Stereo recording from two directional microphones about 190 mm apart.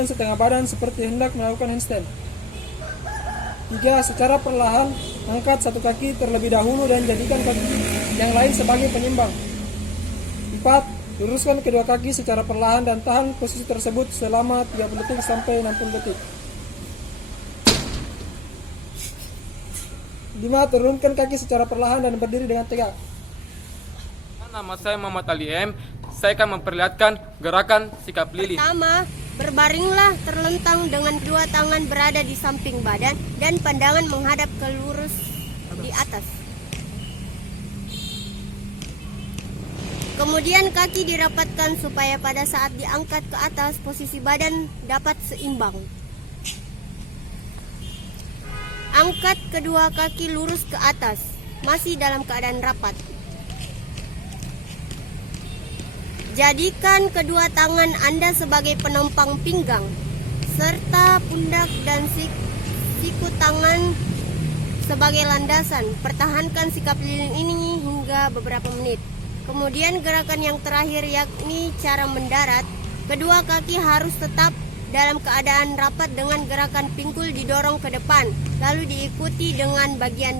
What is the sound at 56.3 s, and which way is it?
Speech, 55° right (ahead or behind).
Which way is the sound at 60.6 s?
55° right (ahead or behind).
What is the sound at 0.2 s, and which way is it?
Speech, 45° left (ahead or behind).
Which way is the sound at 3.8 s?
45° left (ahead or behind).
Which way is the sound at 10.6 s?
45° left (ahead or behind).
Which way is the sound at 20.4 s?
50° left (ahead or behind).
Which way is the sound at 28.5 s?
55° right (ahead or behind).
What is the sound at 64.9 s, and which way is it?
Speech, 55° right (ahead or behind).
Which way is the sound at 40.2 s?
55° right (ahead or behind).